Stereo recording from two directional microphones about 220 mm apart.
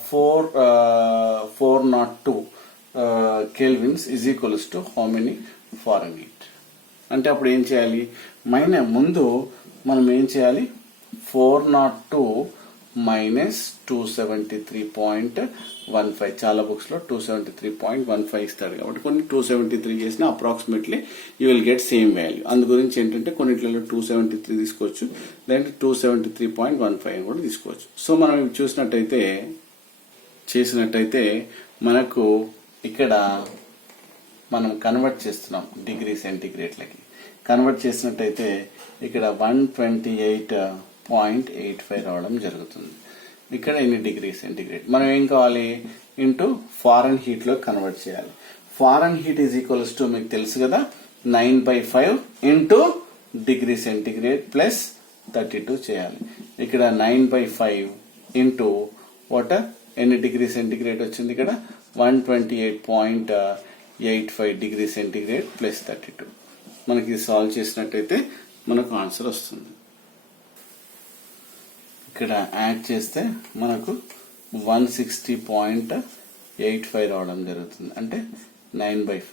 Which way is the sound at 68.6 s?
35° left (ahead or behind).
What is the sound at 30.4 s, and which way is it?
Speech, 40° left (ahead or behind).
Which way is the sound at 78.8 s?
45° left (ahead or behind).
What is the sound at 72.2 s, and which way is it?
Speech, 45° left (ahead or behind).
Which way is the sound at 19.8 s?
35° left (ahead or behind).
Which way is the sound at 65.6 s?
45° left (ahead or behind).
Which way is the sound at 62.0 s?
50° left (ahead or behind).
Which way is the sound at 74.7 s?
45° left (ahead or behind).